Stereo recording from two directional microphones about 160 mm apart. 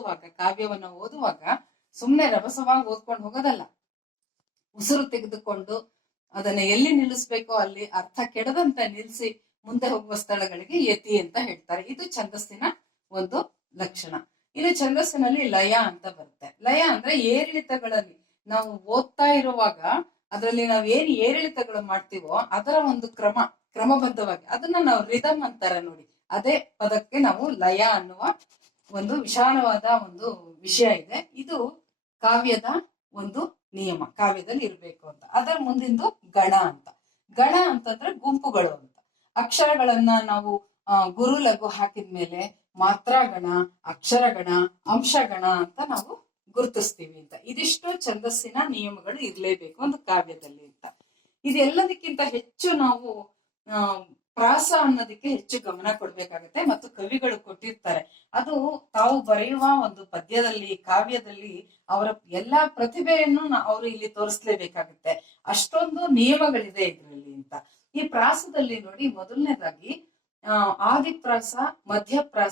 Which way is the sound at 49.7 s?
35° left (ahead or behind).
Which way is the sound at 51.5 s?
50° left (ahead or behind).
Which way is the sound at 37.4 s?
20° left (ahead or behind).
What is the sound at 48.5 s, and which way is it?
A woman's voice, 35° left (ahead or behind).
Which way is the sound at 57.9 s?
50° left (ahead or behind).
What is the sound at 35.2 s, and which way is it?
A man's voice, 35° left (ahead or behind).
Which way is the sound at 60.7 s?
20° left (ahead or behind).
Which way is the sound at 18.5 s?
25° left (ahead or behind).